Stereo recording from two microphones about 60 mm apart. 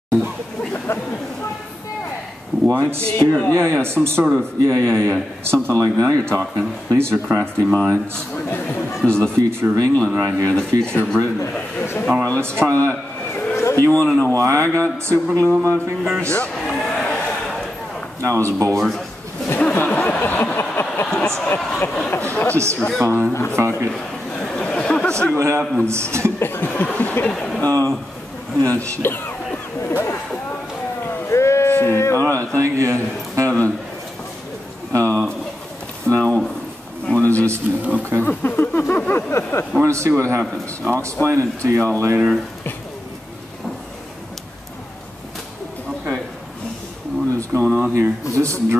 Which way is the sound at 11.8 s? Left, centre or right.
Left.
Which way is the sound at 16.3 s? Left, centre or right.
Left.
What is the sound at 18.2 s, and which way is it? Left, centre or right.
Speech, right.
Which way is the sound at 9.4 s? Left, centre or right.
Right.